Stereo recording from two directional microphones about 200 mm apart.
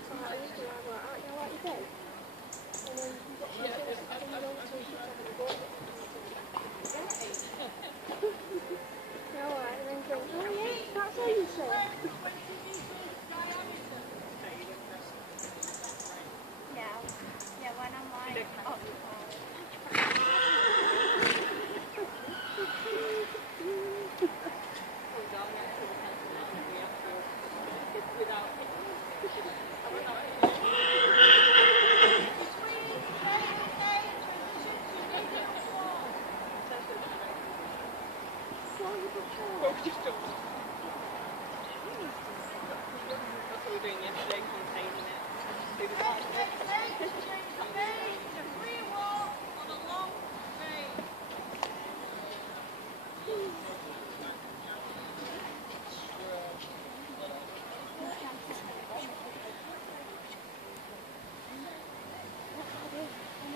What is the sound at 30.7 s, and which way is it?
Neigh, 40° left (ahead or behind).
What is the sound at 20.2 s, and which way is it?
Neigh, 40° left (ahead or behind).